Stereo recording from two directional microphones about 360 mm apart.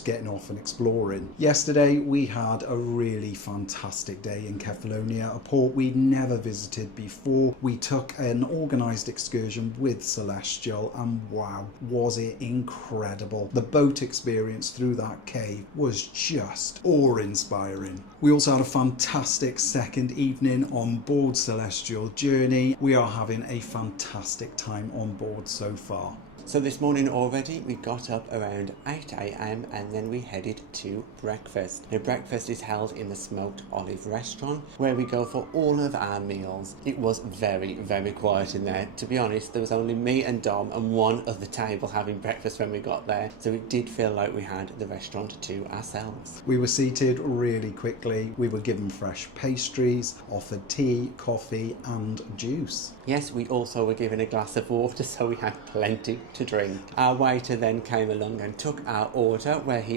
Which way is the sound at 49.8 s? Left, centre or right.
Left.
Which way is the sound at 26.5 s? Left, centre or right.
Right.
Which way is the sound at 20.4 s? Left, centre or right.
Left.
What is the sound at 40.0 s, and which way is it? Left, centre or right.
Speech, right.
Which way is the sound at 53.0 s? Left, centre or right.
Right.